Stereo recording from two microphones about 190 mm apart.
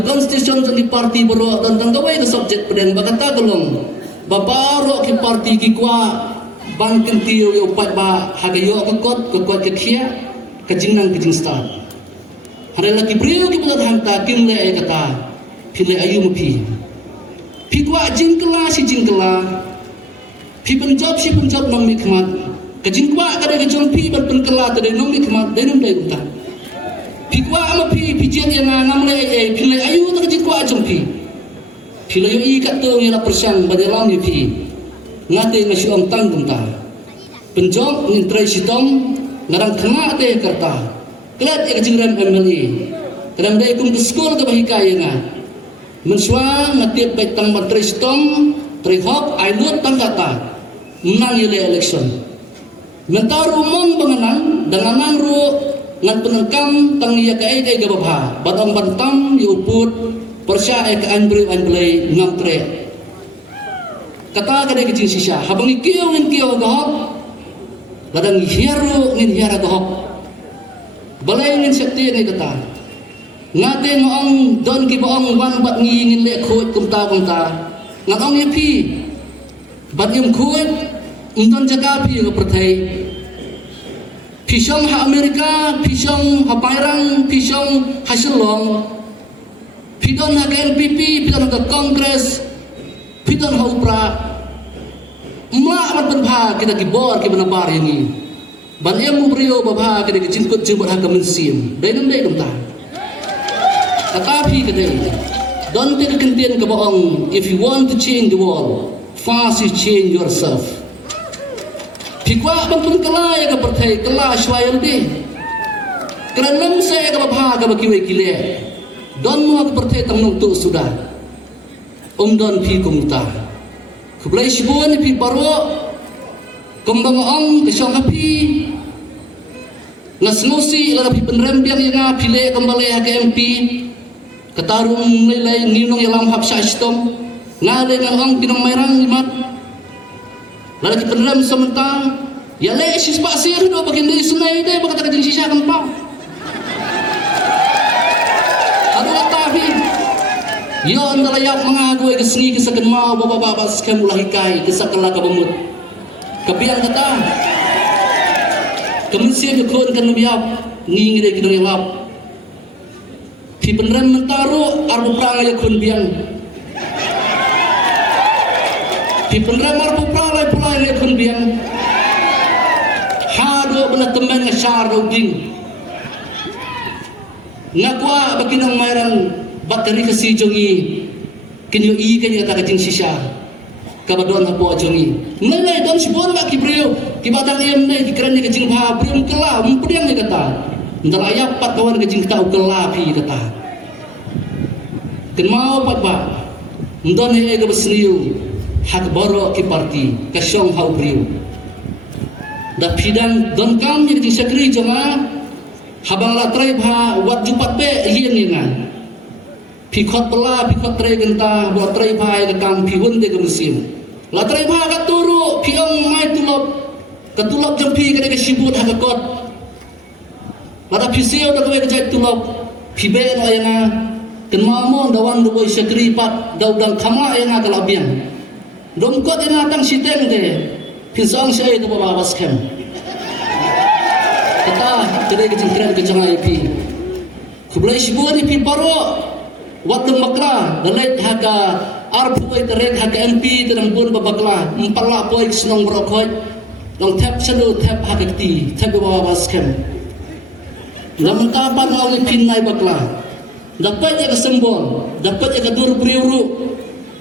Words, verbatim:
Konstitusyon di parti bro tentang gawai ke subjek peden bakata gelong babaro ki parti ki kwa bangkin tiu yo pat ba hagayo kekot kekot kekia kejinang kejing start hari lagi brio ki bulat hanta kimle ay kata pile ayu mupi pi kwa jingkela si jingkela pi penjob si penjob nong mikmat kejing kwa kada kejong pi berpenkela tade nong mikmat denum dai uta Pikwa ama pi pijian yang ngamle eh pilih ayu tak jikwa jumpi pilih yo ikat tu yang persiang badelang ni pi ngate masih om tang gumta penjong ngintrai sitong ngarang kena te kerta kelat ek jingran M L A kadang dai kum ke sekolah ke bahika yang mensuang ngate baik tang menteri sitong trihok ailut tang kata menang ile election mentaru mon bengenang dengan ru ngan penengkam tang iya kai kai gababha batang bantam yuput persya ek anbri anblay ngamtre kata kadai kecing sisa habang ikiyo ngin kiyo gahok ladang hiaru ngin hiara gahok balay ngin sekti ngin kata ngate ngoong don ki boong wan bat ngingin le khut kumta kumta ngatong ipi bat yung khut unton jagapi ke pertai pisong ha Amerika, pisong ha Pairang, pisong ha Shillong, pidon ha N P P, pidon ha Kongres, pidon ha Upra, mak berbah kita kibor kita nabar ini, ban yang mubrio berbah kita kecimput jemput ha kemensim, dalam dalam tak. Tetapi kita don't take content ke bohong. If you want to change the world, first you change yourself. Pikwa bangun kelai ke pertai kelas swayal di kerana saya ke babha ke bakiwe kile don mua ke pertai tangnong tu sudah om don pi kumta kublai shibun pi baro kumbang om ke syong api ngasnusi ila pi penrem biang yang pile kembali ha ke M P ketarung nilai ninong yalam hap sa istom ngale ngang pinang mairang limat lagi penrem sementang ya le sis pasir do bagian dari sungai deh bakal kata sisa kempau aduh tapi yo anda layak mengaku ke seni kisahkan mau bapak-bapak sekian ulah hikai kisah kelak kebemut kebiang kata kemensia kekon kan nubiap ngingin dari kidong yalap di penrem mentaru arbu perang aja kun biang di penrem arbu perang aja pulai aja kun biang hado benar teman ngasar ding ngakwa baginang mayran bateri kasi jongi kinyo i kanya kata kacing sisa kabadon hapo jongi nalai don sibon laki brio kibatang em nai kikran ni kacing bah brio kela mumpudiang ni kata ntar ayap pat kawan kacing kita ukela pi kata kenmau pat ba ndon he ega besniu hak boro ki parti kasyong hau brio da pidang don kam ni kacing sakri jama habang la trai bha wat jupat be yen ngan pikot pela pikot trai genta buat trai bha ke kam piun de gemesim la trai bha ka turu piong mai tulop ketulop jempi ke sibut ha kot pada pisio da ke jai tulop pibe no yana kenmamon dawan do boy sakri pat daudang khama yana kalabian dom kot yana tang siteng de pisong sai to babas kem kata kedai kecengkran keceng I P kublai sibuk ni pi paro waktu makra dalet haka arpoi terek haka M P terang pun babakla empala poi senong berokoi dong tap selu tap haka ti tap bawa baskem lamun kapan awli pinai bakla dapat ya kesembol dapat ya kedur priuru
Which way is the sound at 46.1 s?
35° right (ahead or behind).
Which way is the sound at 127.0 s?
25° right (ahead or behind).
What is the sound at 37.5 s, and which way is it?
Speech, 35° right (ahead or behind).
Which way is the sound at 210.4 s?
35° right (ahead or behind).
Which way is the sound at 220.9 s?
35° right (ahead or behind).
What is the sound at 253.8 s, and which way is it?
A man's voice, 45° right (ahead or behind).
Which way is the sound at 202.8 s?
35° right (ahead or behind).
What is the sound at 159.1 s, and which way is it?
A man's voice, 35° right (ahead or behind).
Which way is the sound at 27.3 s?
35° right (ahead or behind).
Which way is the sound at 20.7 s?
35° right (ahead or behind).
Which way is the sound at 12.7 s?
35° right (ahead or behind).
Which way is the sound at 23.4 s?
35° right (ahead or behind).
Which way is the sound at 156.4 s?
30° right (ahead or behind).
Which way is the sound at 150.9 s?
20° right (ahead or behind).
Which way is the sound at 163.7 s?
30° right (ahead or behind).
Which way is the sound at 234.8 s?
35° right (ahead or behind).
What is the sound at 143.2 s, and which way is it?
Speech, 25° right (ahead or behind).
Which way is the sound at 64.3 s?
35° right (ahead or behind).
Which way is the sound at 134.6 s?
25° right (ahead or behind).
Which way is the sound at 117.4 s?
25° right (ahead or behind).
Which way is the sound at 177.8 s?
35° right (ahead or behind).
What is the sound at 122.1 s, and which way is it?
A man's voice, 20° right (ahead or behind).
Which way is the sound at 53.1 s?
35° right (ahead or behind).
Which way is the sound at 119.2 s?
30° right (ahead or behind).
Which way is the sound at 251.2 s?
40° right (ahead or behind).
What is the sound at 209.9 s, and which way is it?
A woman's voice, 35° right (ahead or behind).